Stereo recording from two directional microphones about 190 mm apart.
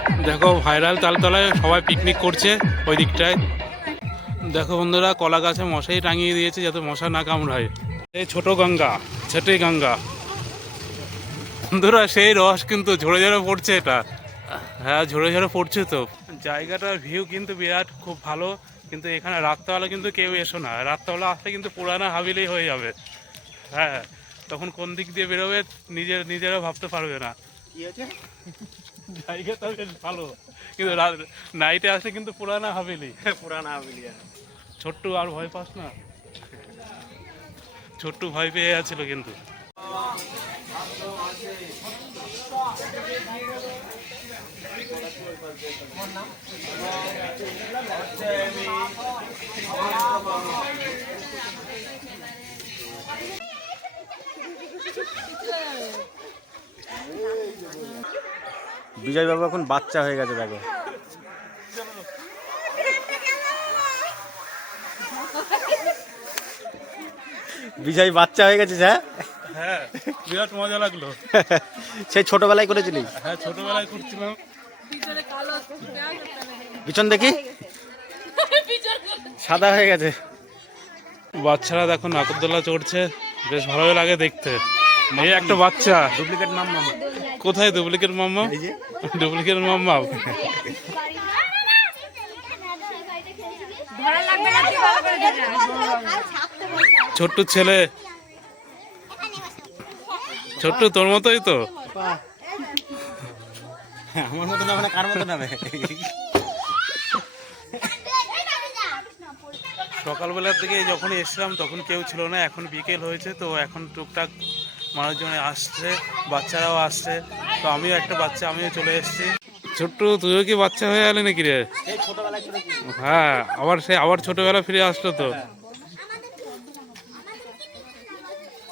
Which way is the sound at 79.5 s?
5° right (ahead or behind).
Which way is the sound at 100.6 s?
Centre (ahead or behind).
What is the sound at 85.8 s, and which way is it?
Speech, 5° right (ahead or behind).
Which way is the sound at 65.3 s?
25° left (ahead or behind).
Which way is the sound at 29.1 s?
5° left (ahead or behind).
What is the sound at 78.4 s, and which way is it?
Snicker, 30° left (ahead or behind).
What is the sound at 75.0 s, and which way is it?
Speech, 10° left (ahead or behind).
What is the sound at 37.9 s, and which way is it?
Speech, 5° right (ahead or behind).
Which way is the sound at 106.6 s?
5° right (ahead or behind).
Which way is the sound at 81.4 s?
Centre (ahead or behind).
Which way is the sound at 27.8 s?
20° left (ahead or behind).